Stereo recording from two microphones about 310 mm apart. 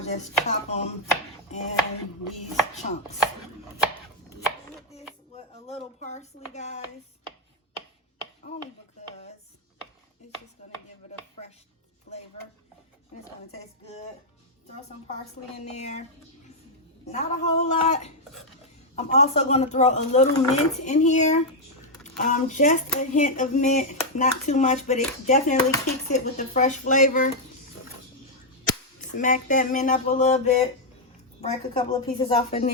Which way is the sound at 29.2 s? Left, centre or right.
Left.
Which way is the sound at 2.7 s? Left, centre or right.
Left.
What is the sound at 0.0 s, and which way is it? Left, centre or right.
Speech, left.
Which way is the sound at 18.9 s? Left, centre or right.
Left.